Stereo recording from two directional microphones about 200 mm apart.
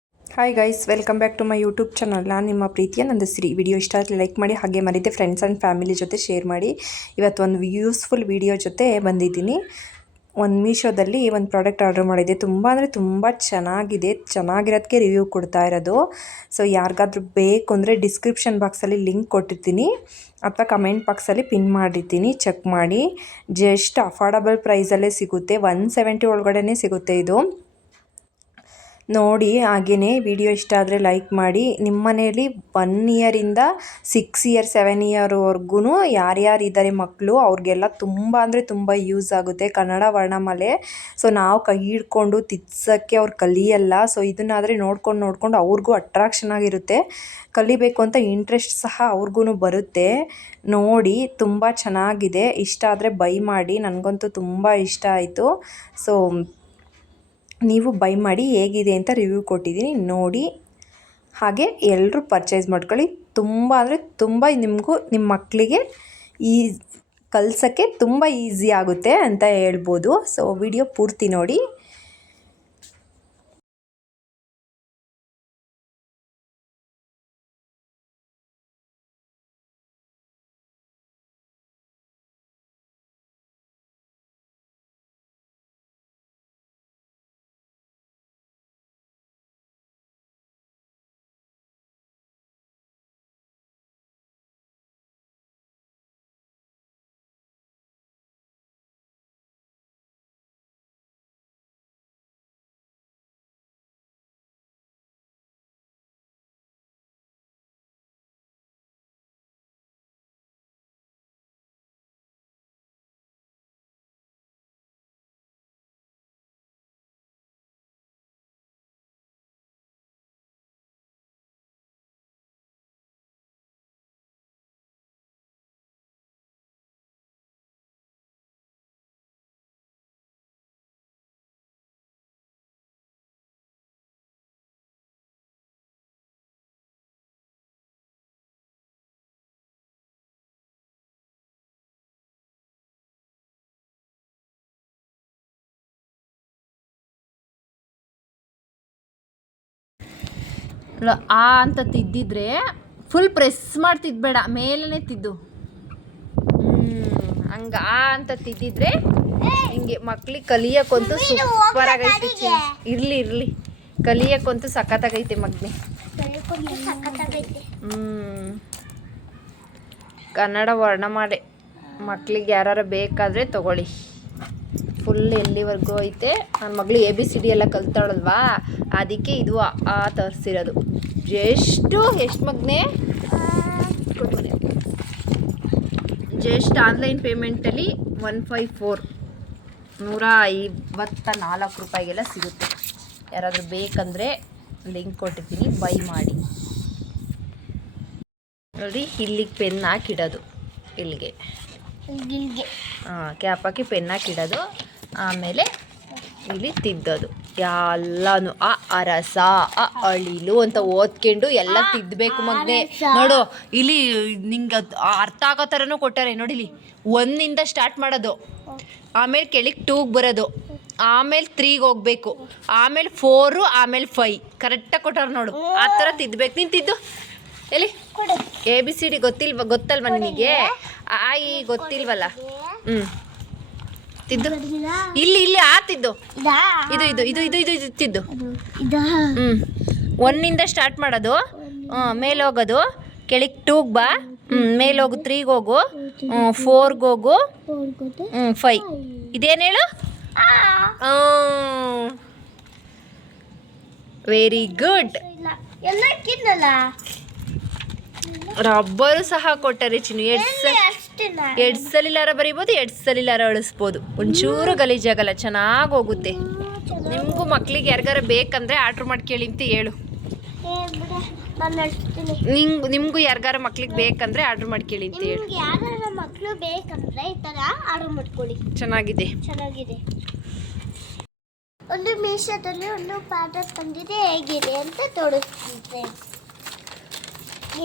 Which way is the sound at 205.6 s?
40° left (ahead or behind).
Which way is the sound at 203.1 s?
10° left (ahead or behind).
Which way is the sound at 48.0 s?
15° left (ahead or behind).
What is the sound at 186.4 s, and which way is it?
Speech, 5° left (ahead or behind).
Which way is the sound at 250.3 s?
40° right (ahead or behind).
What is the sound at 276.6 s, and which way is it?
A child's voice, 25° left (ahead or behind).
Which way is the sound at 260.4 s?
30° right (ahead or behind).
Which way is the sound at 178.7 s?
Centre (ahead or behind).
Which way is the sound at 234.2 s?
5° left (ahead or behind).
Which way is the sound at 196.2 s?
5° left (ahead or behind).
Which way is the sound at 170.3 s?
5° left (ahead or behind).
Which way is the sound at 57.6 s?
15° left (ahead or behind).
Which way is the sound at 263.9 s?
Centre (ahead or behind).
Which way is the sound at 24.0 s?
15° left (ahead or behind).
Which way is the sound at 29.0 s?
10° left (ahead or behind).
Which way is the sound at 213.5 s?
10° left (ahead or behind).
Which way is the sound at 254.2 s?
15° left (ahead or behind).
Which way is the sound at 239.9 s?
10° left (ahead or behind).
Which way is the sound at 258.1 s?
Centre (ahead or behind).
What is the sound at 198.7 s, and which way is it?
A woman's voice, 5° left (ahead or behind).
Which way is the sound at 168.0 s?
Centre (ahead or behind).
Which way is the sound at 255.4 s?
40° right (ahead or behind).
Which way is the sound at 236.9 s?
10° left (ahead or behind).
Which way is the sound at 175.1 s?
15° left (ahead or behind).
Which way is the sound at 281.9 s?
20° left (ahead or behind).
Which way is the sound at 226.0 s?
10° left (ahead or behind).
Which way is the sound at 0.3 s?
15° left (ahead or behind).